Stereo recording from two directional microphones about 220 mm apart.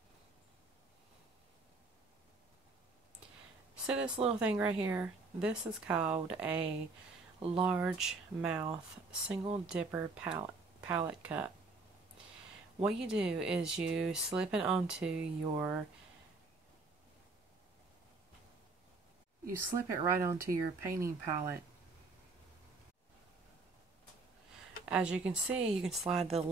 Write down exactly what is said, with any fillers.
So this little thing right here, this is called a large mouth single dipper palette, palette cup. What you do is you slip it onto your, you slip it right onto your painting palette. As you can see, you can slide the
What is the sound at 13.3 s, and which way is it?
Speech, 5° right (ahead or behind).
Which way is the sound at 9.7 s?
10° right (ahead or behind).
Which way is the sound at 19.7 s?
10° right (ahead or behind).